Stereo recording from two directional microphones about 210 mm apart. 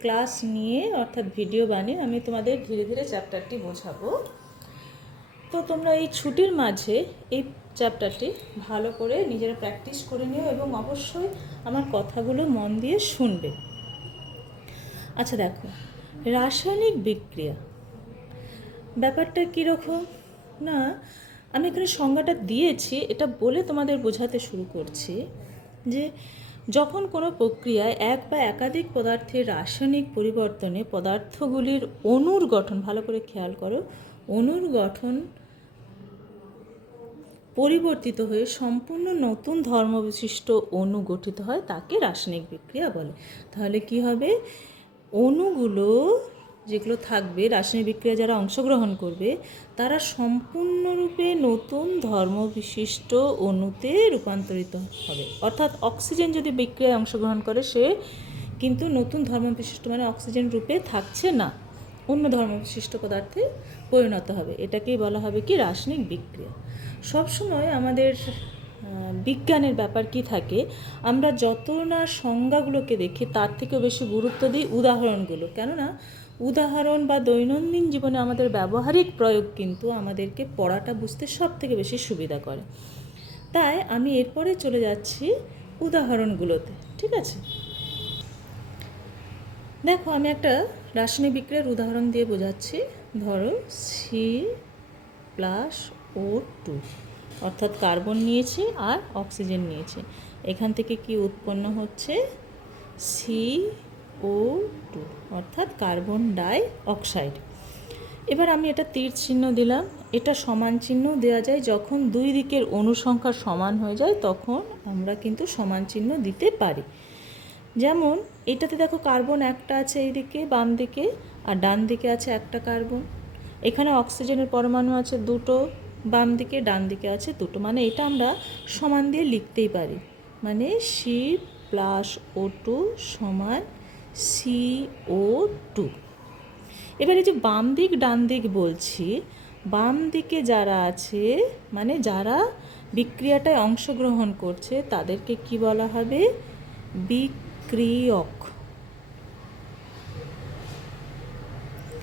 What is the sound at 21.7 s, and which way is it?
A woman's voice, 35° right (ahead or behind).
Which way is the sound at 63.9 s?
40° right (ahead or behind).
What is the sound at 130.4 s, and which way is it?
A woman's voice, 40° right (ahead or behind).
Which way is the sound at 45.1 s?
35° right (ahead or behind).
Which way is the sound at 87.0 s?
30° right (ahead or behind).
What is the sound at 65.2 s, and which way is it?
A woman's voice, 25° right (ahead or behind).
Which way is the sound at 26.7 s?
30° right (ahead or behind).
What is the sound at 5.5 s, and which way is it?
A woman's voice, 30° right (ahead or behind).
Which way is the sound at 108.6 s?
35° right (ahead or behind).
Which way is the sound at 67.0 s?
45° right (ahead or behind).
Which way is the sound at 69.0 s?
30° right (ahead or behind).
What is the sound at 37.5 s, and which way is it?
A woman's voice, 35° right (ahead or behind).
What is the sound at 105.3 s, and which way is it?
A woman's voice, 35° right (ahead or behind).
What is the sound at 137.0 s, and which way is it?
A woman's voice, 35° right (ahead or behind).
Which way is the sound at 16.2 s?
30° right (ahead or behind).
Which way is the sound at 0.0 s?
35° right (ahead or behind).